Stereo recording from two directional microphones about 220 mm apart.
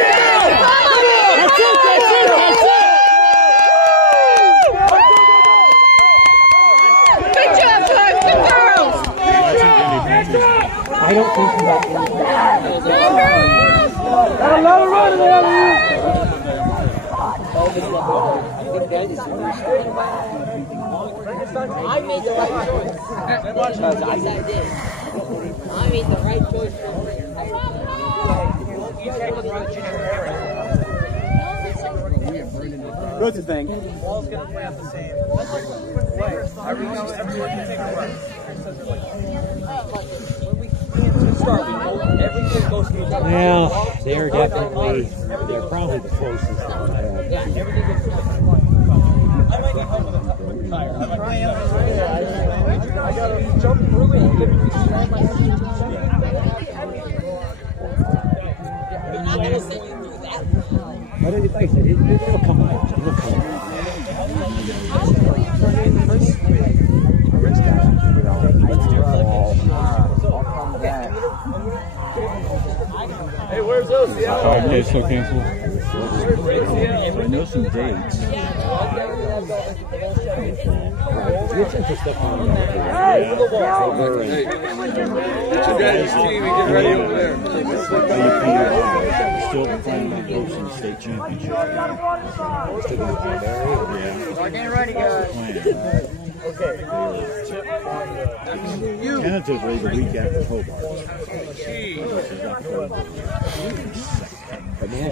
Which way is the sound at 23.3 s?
50° left (ahead or behind).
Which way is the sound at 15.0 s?
55° left (ahead or behind).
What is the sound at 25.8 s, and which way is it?
Speech, 25° left (ahead or behind).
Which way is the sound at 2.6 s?
35° right (ahead or behind).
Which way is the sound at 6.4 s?
40° right (ahead or behind).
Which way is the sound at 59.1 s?
25° right (ahead or behind).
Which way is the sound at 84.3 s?
55° left (ahead or behind).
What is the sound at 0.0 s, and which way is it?
Run, 15° left (ahead or behind).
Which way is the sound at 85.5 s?
50° left (ahead or behind).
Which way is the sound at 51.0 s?
50° left (ahead or behind).